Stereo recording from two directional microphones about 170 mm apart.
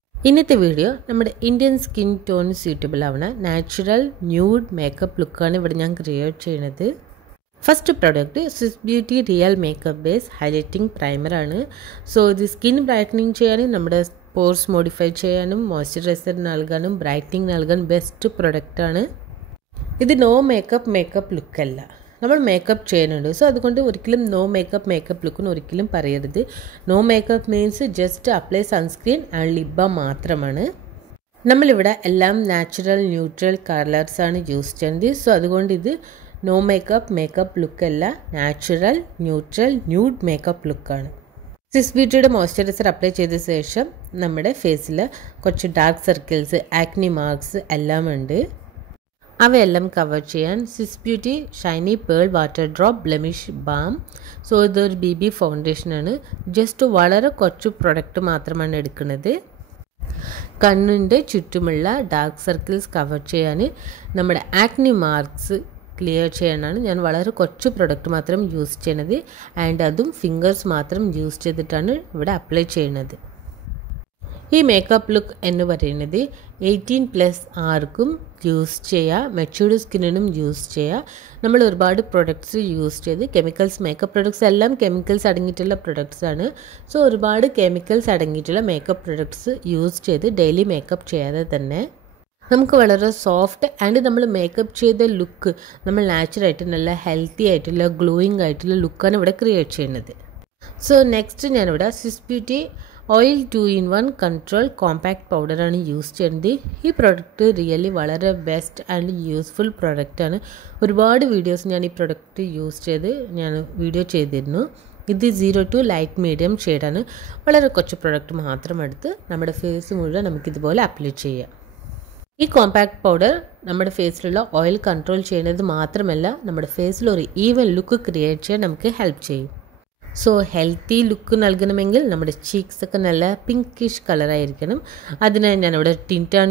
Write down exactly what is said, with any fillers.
ഇന്നത്തെ വീഡിയോ നമ്മുടെ Indian skin tone suitable ആവുന്ന നാച്ചുറൽ ന്യൂഡ് മേക്കപ്പ് ലുക്കാണ് ഇവിടെ ഞാൻ ക്രിയേറ്റ് ചെയ്യുന്നത്. First product Swiss beauty real makeup base highlighting primer ആണ്. സോ ഇത് സ്കിൻ ബ്രൈറ്റനിങ് ചെയ്യാനും നമ്മുടെ പോർസ് മോഡിഫൈ ചെയ്യാനും മോയ്സ്ചറൈസർ നൽകാനും ബ്രൈറ്റനിങ് നൽകാൻ ബെസ്റ്റ് പ്രൊഡക്റ്റ് ആണ്. ഇത് നോ മേക്കപ്പ് മേക്കപ്പ് ലുക്കല്ല, നമ്മൾ മേക്കപ്പ് ചെയ്യുന്നുണ്ട്. സോ അതുകൊണ്ട് ഒരിക്കലും നോ മേക്കപ്പ് മേക്കപ്പ് ലുക്കെന്ന് ഒരിക്കലും പറയരുത്. No makeup means just apply sunscreen and lip balm മാത്രമാണ്. നമ്മളിവിടെ എല്ലാം നാച്ചുറൽ ന്യൂട്രൽ കളേഴ്സാണ് യൂസ് ചെയ്യുന്നത്. സോ അതുകൊണ്ട് ഇത് no makeup makeup ലുക്കല്ല, natural neutral nude makeup ലുക്കാണ്. സ്വിസ് ബ്യൂട്ടിയുടെ മോയ്സ്ചറൈസർ അപ്ലൈ ചെയ്ത ശേഷം നമ്മുടെ ഫേസിൽ കുറച്ച് ഡാർക്ക് സർക്കിൾസ്, ആക്നി മാർക്സ് എല്ലാം ഉണ്ട്. അവയെല്ലാം കവർ ചെയ്യാൻ Swiss beauty Shiny pearl water drop blemish balm. So ഇതൊരു ബി ബി ഫൗണ്ടേഷനാണ്. ജസ്റ്റ് വളരെ കുറച്ച് പ്രൊഡക്റ്റ് മാത്രമാണ് എടുക്കുന്നത്. കണ്ണിൻ്റെ ചുറ്റുമുള്ള ഡാർക്ക് സർക്കിൾസ് കവർ ചെയ്യാൻ, നമ്മുടെ ആക്നി മാർക്സ് ക്ലിയർ ചെയ്യാനാണ് ഞാൻ വളരെ കുറച്ച് പ്രൊഡക്റ്റ് മാത്രം യൂസ് ചെയ്യുന്നത്. ആൻഡ് അതും ഫിംഗേഴ്സ് മാത്രം യൂസ് ചെയ്തിട്ടാണ് ഇവിടെ അപ്ലൈ ചെയ്യുന്നത്. ഈ മേക്കപ്പ് ലുക്ക് എന്ന് പറയുന്നത് എയ്റ്റീൻ പ്ലസ് ആർക്കും യൂസ് ചെയ്യുക, മെച്യൂർഡ് സ്കിന്നിനും യൂസ് ചെയ്യുക. നമ്മൾ ഒരുപാട് പ്രൊഡക്ട്സ് യൂസ് ചെയ്ത് കെമിക്കൽസ്, മേക്കപ്പ് പ്രൊഡക്ട്സ് എല്ലാം കെമിക്കൽസ് അടങ്ങിയിട്ടുള്ള പ്രൊഡക്ട്സ് ആണ്. സോ ഒരുപാട് കെമിക്കൽസ് അടങ്ങിയിട്ടുള്ള മേക്കപ്പ് പ്രൊഡക്ട്സ് യൂസ് ചെയ്ത് ഡെയിലി മേക്കപ്പ് ചെയ്യാതെ തന്നെ നമുക്ക് വളരെ സോഫ്റ്റ് ആൻഡ് നമ്മൾ മേക്കപ്പ് ചെയ്ത ലുക്ക് നമ്മൾ നാച്ചുറലായിട്ട് നല്ല ഹെൽത്തി ആയിട്ടുള്ള ഗ്ലോയിങ് ആയിട്ടുള്ള ലുക്കാണ് ഇവിടെ ക്രിയേറ്റ് ചെയ്യുന്നത്. സോ നെക്സ്റ്റ് ഞാനിവിടെ Swiss beauty oil to in one control compact പൗഡറാണ് യൂസ് ചെയ്യുന്നത്. ഈ പ്രൊഡക്റ്റ് റിയലി വളരെ ബെസ്റ്റ് ആൻഡ് യൂസ്ഫുൾ പ്രൊഡക്റ്റാണ്. ഒരുപാട് വീഡിയോസ് ഞാൻ ഈ പ്രൊഡക്റ്റ് യൂസ് ചെയ്ത് ഞാൻ വീഡിയോ ചെയ്തിരുന്നു. ഇത് സീറോ ടു ലൈറ്റ് മീഡിയം ഷെയ്ഡാണ്. വളരെ കുറച്ച് പ്രൊഡക്റ്റ് മാത്രം എടുത്ത് നമ്മുടെ ഫേസ് മുഴുവൻ നമുക്കിതുപോലെ അപ്ലൈ ചെയ്യാം. ഈ കോമ്പാക്ട് പൗഡർ നമ്മുടെ ഫേസിലുള്ള ഓയിൽ കൺട്രോൾ ചെയ്യുന്നത് മാത്രമല്ല, നമ്മുടെ ഫേസിൽ ഒരു ഈവൻ ലുക്ക് ക്രിയേറ്റ് ചെയ്യാൻ നമുക്ക് ഹെൽപ്പ് ചെയ്യും. സോ ഹെൽത്തി ലുക്ക് നൽകണമെങ്കിൽ നമ്മുടെ ചീക്സ് ഒക്കെ നല്ല പിങ്കിഷ് കളറായിരിക്കണം. അതിനായി ഞാനിവിടെ ടിൻറ്റാണ്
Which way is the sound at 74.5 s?
50° right (ahead or behind).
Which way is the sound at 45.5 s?
50° right (ahead or behind).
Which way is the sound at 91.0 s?
50° right (ahead or behind).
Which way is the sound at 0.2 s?
55° right (ahead or behind).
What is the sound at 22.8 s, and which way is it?
Speech, 50° right (ahead or behind).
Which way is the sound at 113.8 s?
55° right (ahead or behind).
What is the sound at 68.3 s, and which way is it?
Speech, 55° right (ahead or behind).